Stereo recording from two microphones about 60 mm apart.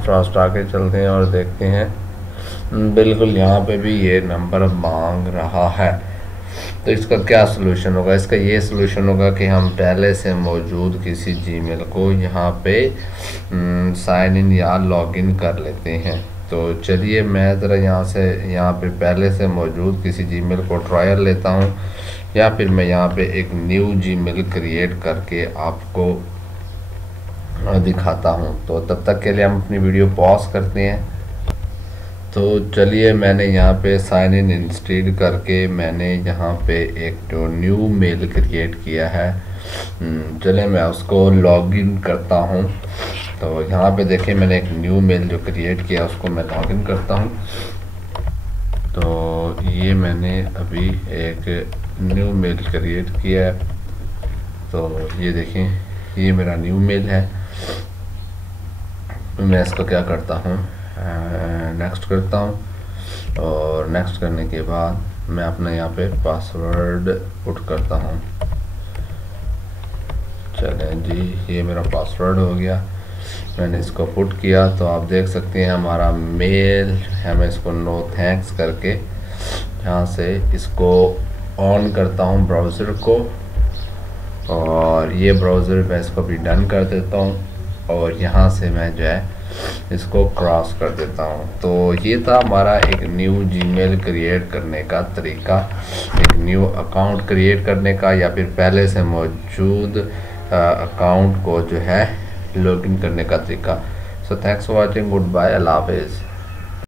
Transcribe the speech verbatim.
Fast आगे चलते हैं और देखते हैं। बिल्कुल यहाँ पे भी ये नंबर मांग रहा है, तो इसका क्या सलूशन होगा? इसका ये सलूशन होगा कि हम पहले से मौजूद किसी जीमेल को यहाँ पे साइन इन या लॉगिन कर लेते हैं। तो चलिए मैं ज़रा यहाँ से यहाँ पे पहले से मौजूद किसी जीमेल को ट्रायल लेता हूँ, या फिर मैं यहाँ पे एक न्यू जीमेल क्रिएट करके आपको दिखाता हूँ। तो तब तक के लिए हम अपनी वीडियो पॉज करते हैं। तो चलिए मैंने यहाँ पे साइन इन इंस्टेड करके मैंने यहाँ पे एक तो न्यू मेल क्रिएट किया है। चलिए मैं उसको लॉगिन करता हूँ। तो यहाँ पे देखिए मैंने एक न्यू मेल जो क्रिएट किया उसको मैं लॉगिन करता हूँ। तो ये मैंने अभी एक न्यू मेल क्रिएट किया है। तो ये देखें ये मेरा न्यू मेल है। तो मैं इसको क्या करता हूँ, नेक्स्ट करता हूँ, और नेक्स्ट करने के बाद मैं अपना यहाँ पे पासवर्ड पुट करता हूँ। चलें जी, ये मेरा पासवर्ड हो गया, मैंने इसको पुट किया। तो आप देख सकते हैं हमारा मेल है। मैं इसको नो थैंक्स करके यहाँ से इसको ऑन करता हूँ ब्राउज़र को, और ये ब्राउज़र मैं इसको भी डन कर देता हूँ, और यहाँ से मैं जो है इसको क्रॉस कर देता हूँ। तो ये था हमारा एक न्यू जीमेल क्रिएट करने का तरीका, एक न्यू अकाउंट क्रिएट करने का, या फिर पहले से मौजूद अकाउंट को जो है लॉगिन करने का तरीका। So thanks for watching, good bye, अल्लाह हाफिज़।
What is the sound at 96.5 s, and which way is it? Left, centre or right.
Speech, centre.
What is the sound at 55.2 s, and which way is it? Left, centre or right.
Speech, centre.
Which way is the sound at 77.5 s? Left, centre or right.
Centre.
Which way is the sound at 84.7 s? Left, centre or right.
Centre.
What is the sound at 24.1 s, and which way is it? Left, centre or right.
Speech, centre.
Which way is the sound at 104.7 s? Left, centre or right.
Centre.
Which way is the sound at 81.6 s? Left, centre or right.
Centre.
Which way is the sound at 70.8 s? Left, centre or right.
Left.